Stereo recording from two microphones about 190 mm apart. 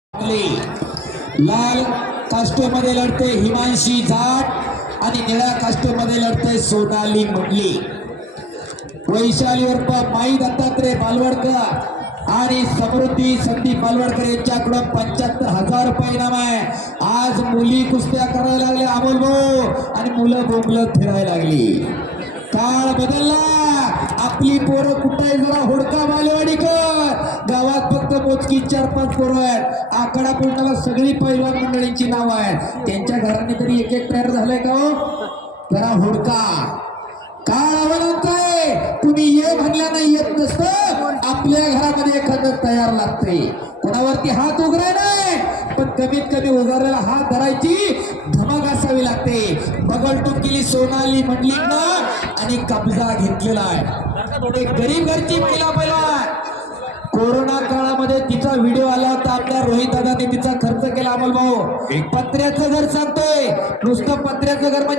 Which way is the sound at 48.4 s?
40° left (ahead or behind).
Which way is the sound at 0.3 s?
35° left (ahead or behind).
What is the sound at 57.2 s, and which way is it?
A man's voice, 35° left (ahead or behind).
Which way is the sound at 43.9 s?
45° left (ahead or behind).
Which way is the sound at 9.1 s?
35° left (ahead or behind).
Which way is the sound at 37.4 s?
45° left (ahead or behind).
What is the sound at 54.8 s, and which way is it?
A man's voice, 35° left (ahead or behind).